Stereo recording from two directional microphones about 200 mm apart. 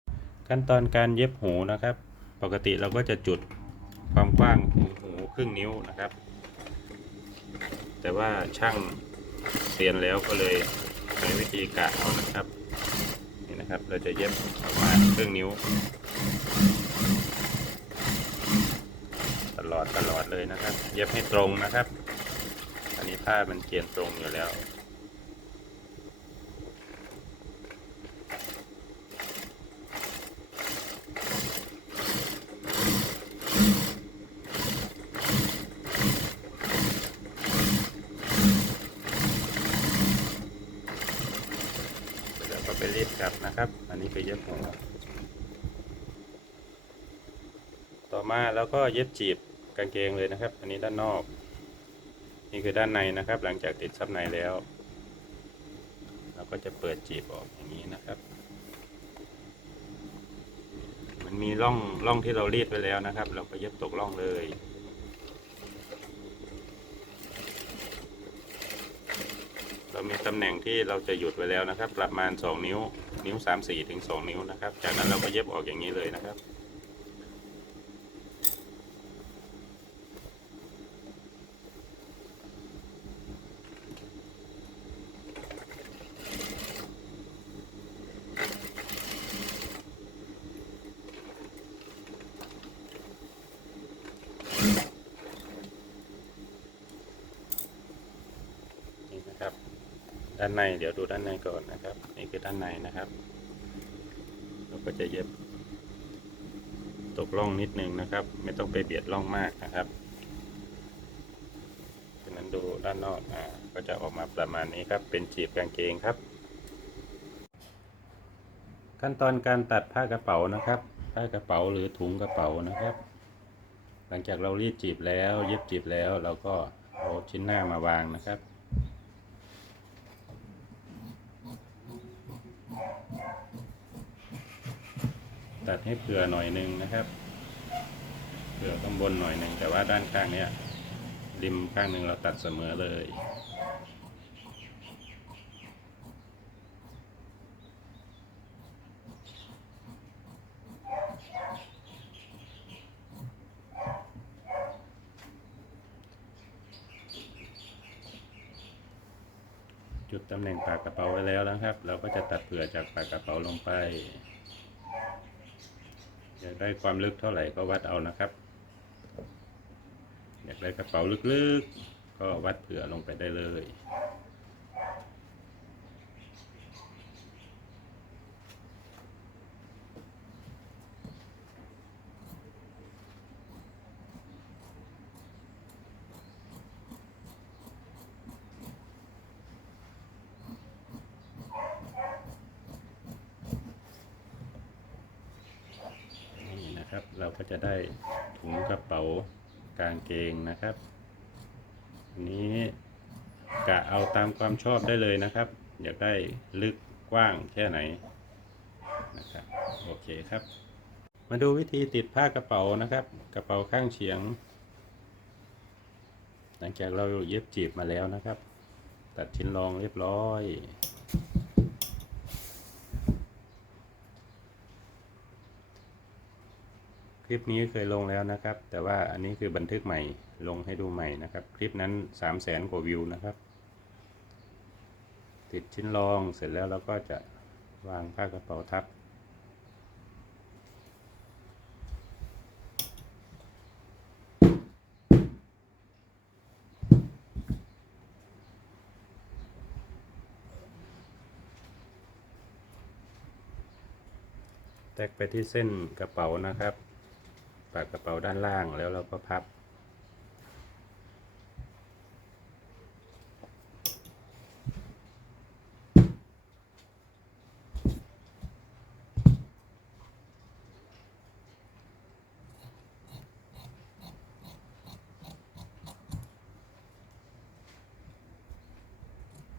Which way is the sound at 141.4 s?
40° left (ahead or behind).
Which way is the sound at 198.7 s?
40° left (ahead or behind).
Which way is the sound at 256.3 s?
15° left (ahead or behind).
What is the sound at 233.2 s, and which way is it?
Speech, 15° left (ahead or behind).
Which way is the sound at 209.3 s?
45° left (ahead or behind).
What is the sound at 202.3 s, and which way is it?
Speech, 40° left (ahead or behind).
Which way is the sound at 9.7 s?
Centre (ahead or behind).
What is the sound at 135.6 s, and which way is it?
Speech, 40° left (ahead or behind).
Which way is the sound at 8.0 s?
Centre (ahead or behind).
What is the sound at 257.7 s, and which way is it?
Speech, 15° left (ahead or behind).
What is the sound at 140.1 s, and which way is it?
Speech, 45° left (ahead or behind).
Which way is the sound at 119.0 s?
10° left (ahead or behind).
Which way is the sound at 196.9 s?
40° left (ahead or behind).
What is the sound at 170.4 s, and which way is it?
Speech, 45° left (ahead or behind).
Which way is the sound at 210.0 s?
40° left (ahead or behind).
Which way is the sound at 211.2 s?
10° left (ahead or behind).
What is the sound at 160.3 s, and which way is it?
Speech, 45° left (ahead or behind).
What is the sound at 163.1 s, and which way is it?
Speech, 45° left (ahead or behind).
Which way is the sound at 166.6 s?
45° left (ahead or behind).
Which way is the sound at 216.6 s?
25° left (ahead or behind).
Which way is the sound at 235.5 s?
15° left (ahead or behind).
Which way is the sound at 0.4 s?
5° right (ahead or behind).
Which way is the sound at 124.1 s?
25° left (ahead or behind).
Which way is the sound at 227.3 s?
20° left (ahead or behind).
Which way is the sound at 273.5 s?
25° right (ahead or behind).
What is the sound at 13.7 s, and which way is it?
Speech, centre (ahead or behind).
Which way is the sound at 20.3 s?
Centre (ahead or behind).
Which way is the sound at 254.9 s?
10° left (ahead or behind).